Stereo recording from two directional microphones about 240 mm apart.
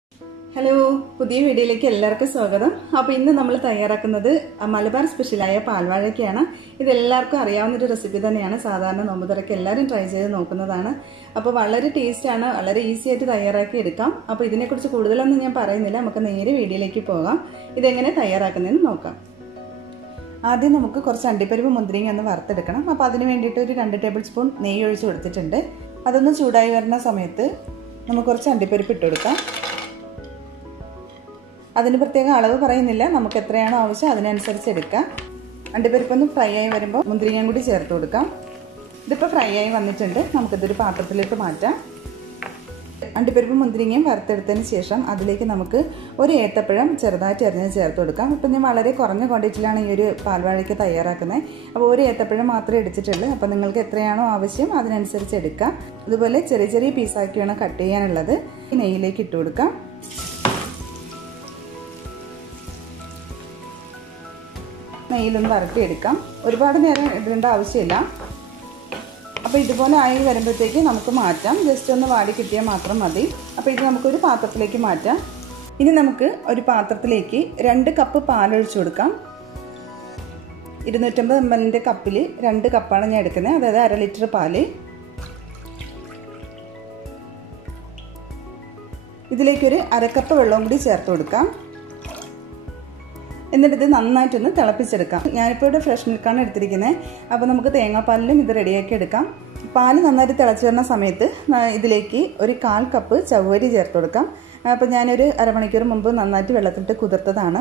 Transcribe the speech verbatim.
Hello, പുതിയ വീഡിയോയിലേക്ക് എല്ലാവർക്കും സ്വാഗതം. അപ്പോൾ ഇന്ന് നമ്മൾ തയ്യാറാക്കുന്നത് മലബാർ സ്പെഷ്യലായ പാൽവാഴയ്ക്കാണ്. ഇതെല്ലാവർക്കും അറിയാവുന്നൊരു റെസിപ്പി തന്നെയാണ്. സാധാരണ നോമ്പുതുറയ്ക്ക് എല്ലാവരും ട്രൈ ചെയ്ത് നോക്കുന്നതാണ്. അപ്പോൾ വളരെ ടേസ്റ്റാണ്, വളരെ ഈസി ആയിട്ട് തയ്യാറാക്കി എടുക്കാം. അപ്പോൾ ഇതിനെക്കുറിച്ച് കൂടുതലൊന്നും ഞാൻ പറയുന്നില്ല, നമുക്ക് നേരെ വീഡിയോയിലേക്ക് പോകാം. ഇതെങ്ങനെ തയ്യാറാക്കുന്നതെന്ന് നോക്കാം. ആദ്യം നമുക്ക് കുറച്ച് അണ്ടിപ്പരിപ്പ് മുന്തിരിങ്ങ ഒന്ന് വറുത്തെടുക്കണം. അപ്പോൾ അതിന് വേണ്ടിയിട്ട് ഒരു രണ്ട് ടേബിൾ സ്പൂൺ നെയ്യ് ഒഴിച്ച് കൊടുത്തിട്ടുണ്ട്. അതൊന്ന് ചൂടായി വരുന്ന സമയത്ത് നമുക്ക് കുറച്ച് അണ്ടിപ്പരിപ്പ് ഇട്ട് കൊടുക്കാം. അതിന് പ്രത്യേക അളവ് പറയുന്നില്ല, നമുക്ക് എത്രയാണോ ആവശ്യം അതിനനുസരിച്ച് എടുക്കാം. അണ്ടിപ്പരിപ്പൊന്ന് ഫ്രൈ ആയി വരുമ്പോൾ മുന്തിരിങ്ങയും കൂടി ചേർത്ത് കൊടുക്കാം. ഇതിപ്പോൾ ഫ്രൈ ആയി വന്നിട്ടുണ്ട്, നമുക്കിതൊരു പാത്രത്തിലേക്ക് മാറ്റാം. അണ്ടിപ്പരിപ്പ് മുന്തിരിങ്ങയും വറുത്തെടുത്തതിന് ശേഷം അതിലേക്ക് നമുക്ക് ഒരു ഏത്തപ്പഴം ചെറുതായിട്ട് അരിഞ്ഞ് ചേർത്ത് കൊടുക്കാം. ഇപ്പം ഞാൻ വളരെ കുറഞ്ഞ ക്വാണ്ടിറ്റിയിലാണ് ഈ ഒരു പാൽവാഴയ്ക്ക് തയ്യാറാക്കുന്നത്. അപ്പോൾ ഒരു ഏത്തപ്പഴം മാത്രമേ എടുത്തിട്ടുള്ളൂ. അപ്പോൾ നിങ്ങൾക്ക് എത്രയാണോ ആവശ്യം അതിനനുസരിച്ച് എടുക്കാം. അതുപോലെ ചെറിയ ചെറിയ പീസാക്കി വേണം കട്ട് ചെയ്യാനുള്ളത്. നെയ്യിലേക്ക് ഇട്ട് കൊടുക്കാം. നെയ്യിലൊന്ന് വരട്ടിയെടുക്കാം. ഒരുപാട് നേരം ഇടേണ്ട ആവശ്യമില്ല. അപ്പോൾ ഇതുപോലെ ആയി വരുമ്പോഴത്തേക്ക് നമുക്ക് മാറ്റാം. ജസ്റ്റ് ഒന്ന് വാടി കിട്ടിയാൽ മാത്രം മതി. അപ്പോൾ ഇത് നമുക്കൊരു പാത്രത്തിലേക്ക് മാറ്റാം. ഇനി നമുക്ക് ഒരു പാത്രത്തിലേക്ക് രണ്ട് കപ്പ് പാലൊഴിച്ചു കൊടുക്കാം. ഇരുന്നൂറ്റമ്പത് എം എല്ലിൻ്റെ കപ്പിൽ രണ്ട് കപ്പാണ് ഞാൻ എടുക്കുന്നത്, അതായത് അര ലിറ്റർ പാല്. ഇതിലേക്കൊരു അരക്കപ്പ് വെള്ളവും കൂടി ചേർത്ത് കൊടുക്കാം. എന്നിട്ട് ഇത് നന്നായിട്ടൊന്ന് തിളപ്പിച്ചെടുക്കാം. ഞാനിപ്പോൾ ഇവിടെ ഫ്രഷ് മിൽക്കാണ് എടുത്തിരിക്കുന്നത്. അപ്പോൾ നമുക്ക് തേങ്ങാപ്പാലിലും ഇത് റെഡിയാക്കി എടുക്കാം. പാല് നന്നായിട്ട് തിളച്ച് വരുന്ന സമയത്ത് ഇതിലേക്ക് ഒരു കാൽ കപ്പ് ചവ്വരി ചേർത്ത് കൊടുക്കാം. അപ്പോൾ ഞാനൊരു അരമണിക്കൂർ മുമ്പ് നന്നായിട്ട് വെള്ളത്തിലിട്ട് കുതിർത്തതാണ്.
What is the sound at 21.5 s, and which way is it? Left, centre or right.
A woman's voice, right.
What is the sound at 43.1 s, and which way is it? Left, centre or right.
A woman's voice, right.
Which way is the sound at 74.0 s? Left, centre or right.
Right.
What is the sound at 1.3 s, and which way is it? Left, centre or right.
A woman's voice, right.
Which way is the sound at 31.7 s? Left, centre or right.
Right.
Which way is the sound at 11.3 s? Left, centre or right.
Right.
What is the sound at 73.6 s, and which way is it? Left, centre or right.
Stir, right.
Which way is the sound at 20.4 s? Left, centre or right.
Right.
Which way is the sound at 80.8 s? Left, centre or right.
Right.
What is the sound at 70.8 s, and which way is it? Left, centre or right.
A woman's voice, right.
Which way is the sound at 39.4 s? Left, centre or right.
Right.